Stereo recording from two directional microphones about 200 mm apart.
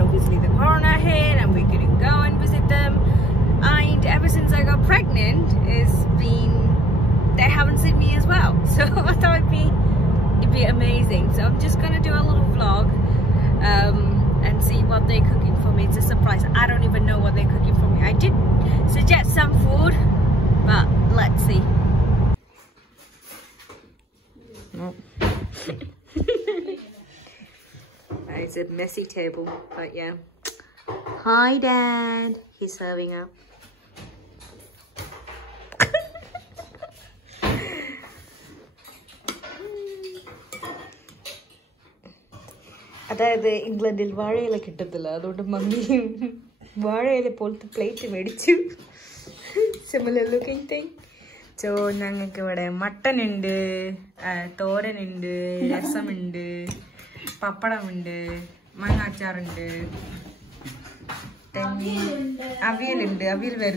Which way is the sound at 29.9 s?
15° left (ahead or behind).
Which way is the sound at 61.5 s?
15° left (ahead or behind).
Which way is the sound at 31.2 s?
15° left (ahead or behind).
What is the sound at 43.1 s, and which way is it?
A man's voice, 10° left (ahead or behind).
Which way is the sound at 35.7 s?
10° left (ahead or behind).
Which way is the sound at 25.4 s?
10° left (ahead or behind).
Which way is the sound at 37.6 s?
15° left (ahead or behind).